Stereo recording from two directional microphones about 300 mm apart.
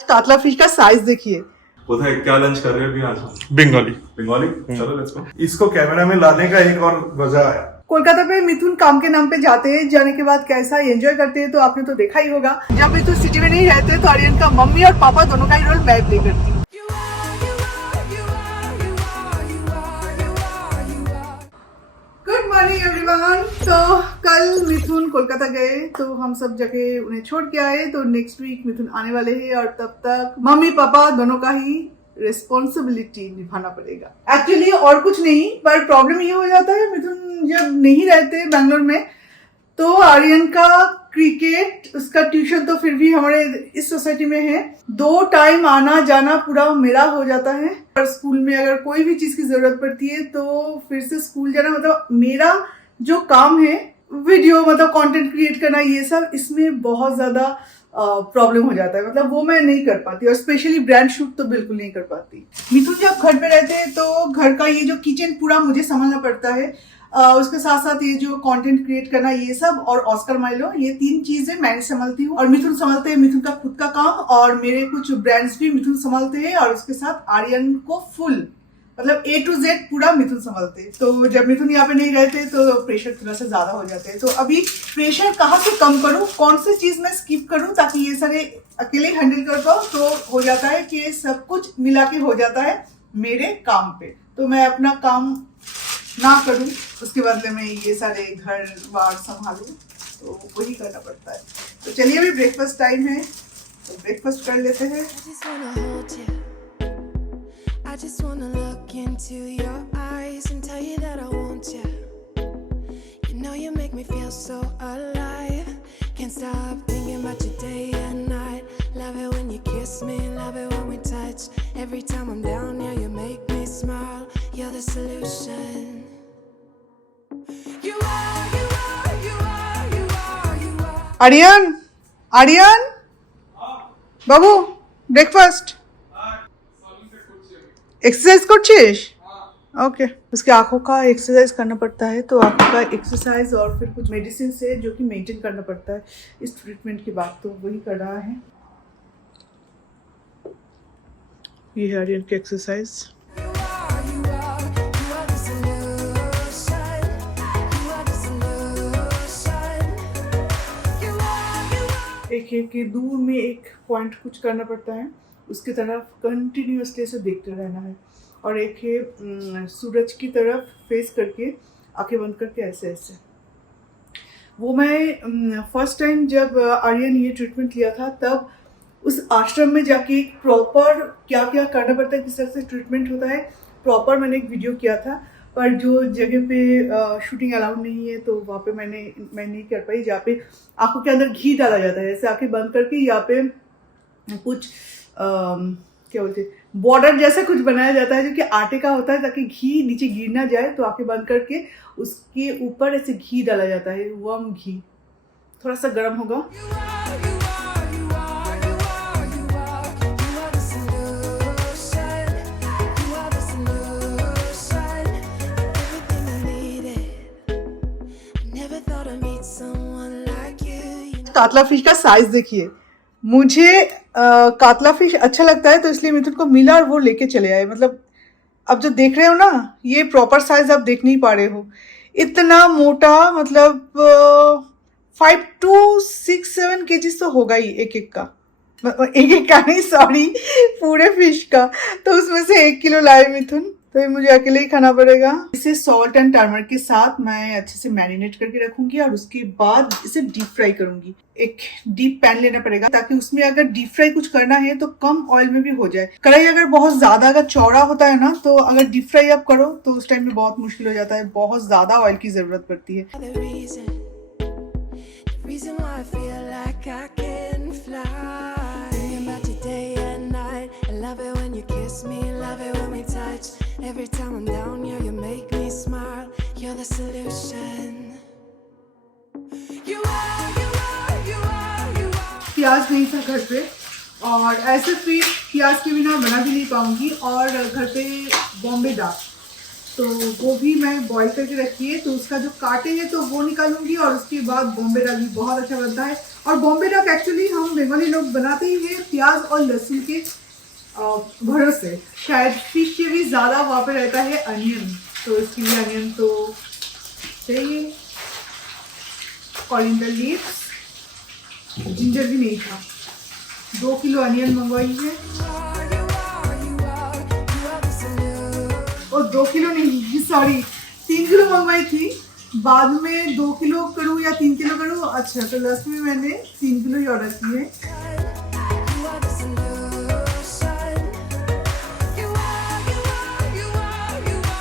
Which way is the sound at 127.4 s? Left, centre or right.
Centre.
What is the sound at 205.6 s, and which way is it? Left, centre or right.
A man's voice, centre.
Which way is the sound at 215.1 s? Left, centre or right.
Centre.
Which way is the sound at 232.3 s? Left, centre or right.
Centre.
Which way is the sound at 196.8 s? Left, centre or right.
Centre.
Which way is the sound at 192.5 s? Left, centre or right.
Centre.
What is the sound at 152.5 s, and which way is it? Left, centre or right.
Music, centre.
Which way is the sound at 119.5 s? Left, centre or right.
Centre.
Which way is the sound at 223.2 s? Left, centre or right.
Centre.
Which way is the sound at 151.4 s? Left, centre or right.
Centre.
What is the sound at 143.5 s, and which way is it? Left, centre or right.
Speech, right.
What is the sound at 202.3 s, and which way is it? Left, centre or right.
A man's voice, centre.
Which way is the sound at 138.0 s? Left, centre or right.
Centre.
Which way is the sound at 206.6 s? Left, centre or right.
Centre.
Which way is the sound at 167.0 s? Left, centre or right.
Centre.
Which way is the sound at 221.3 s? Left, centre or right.
Centre.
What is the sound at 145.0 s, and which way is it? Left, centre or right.
Speech, centre.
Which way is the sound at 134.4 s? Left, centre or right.
Centre.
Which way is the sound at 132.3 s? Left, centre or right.
Centre.